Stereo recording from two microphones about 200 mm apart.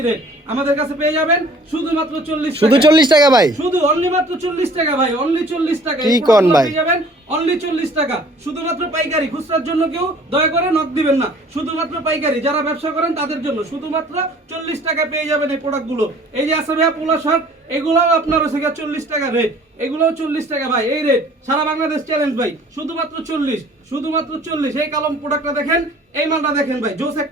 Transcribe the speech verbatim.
আমাদের কাছে পেয়ে যাবেন শুধুমাত্র চল্লিশ শুধু চল্লিশ টাকা ভাই, শুধু অনলি মাত্র চল্লিশ টাকা ভাই, অনলি চল্লিশ টাকা। কি কোন ভাই পেয়ে যাবেন অনলি চল্লিশ টাকা, শুধুমাত্র পাইকারি। খুচরার জন্য কেউ দয়া করে নক দিবেন না, শুধুমাত্র পাইকারি। যারা ব্যবসা করেন তাদের জন্য শুধুমাত্র চল্লিশ টাকা পেয়ে যাবেন এই প্রোডাক্টগুলো। এই যে আছে ভাইয়া পোলো শার্ট, এগুলোও আপনার হচ্ছে চল্লিশ টাকা রেট, এগুলোও চল্লিশ টাকা ভাই। এই রেট সারা বাংলাদেশ চ্যালেঞ্জ ভাই, শুধুমাত্র চল্লিশ, শুধুমাত্র চল্লিশ। এই কালাম প্রোডাক্টটা দেখেন, এই মালটা দেখেন ভাই, জোস।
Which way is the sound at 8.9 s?
35° right (ahead or behind).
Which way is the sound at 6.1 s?
20° right (ahead or behind).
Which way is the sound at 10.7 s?
30° right (ahead or behind).